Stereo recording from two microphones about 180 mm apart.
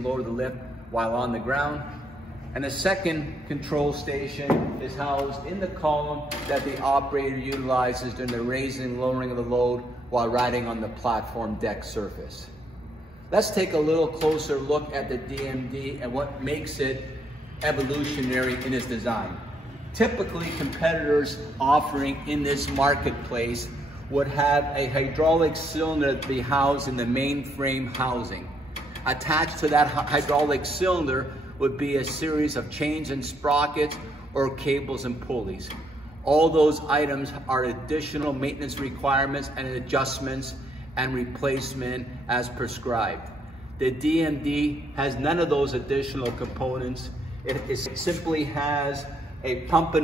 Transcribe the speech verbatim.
Lower the lift while on the ground. And the second control station is housed in the column that the operator utilizes during the raising and lowering of the load while riding on the platform deck surface. Let's take a little closer look at the D M D and what makes it evolutionary in its design. Typically, competitors offering in this marketplace would have a hydraulic cylinder that be housed in the main frame housing. Attached to that hydraulic cylinder would be a series of chains and sprockets or cables and pulleys. All those items are additional maintenance requirements and adjustments and replacement as prescribed. The D M D has none of those additional components. It, it simply has a pump and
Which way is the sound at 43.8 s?
Centre (ahead or behind).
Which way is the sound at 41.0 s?
Centre (ahead or behind).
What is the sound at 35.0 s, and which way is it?
A man's voice, 5° right (ahead or behind).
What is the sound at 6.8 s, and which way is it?
A man's voice, centre (ahead or behind).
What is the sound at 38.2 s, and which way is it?
A man's voice, centre (ahead or behind).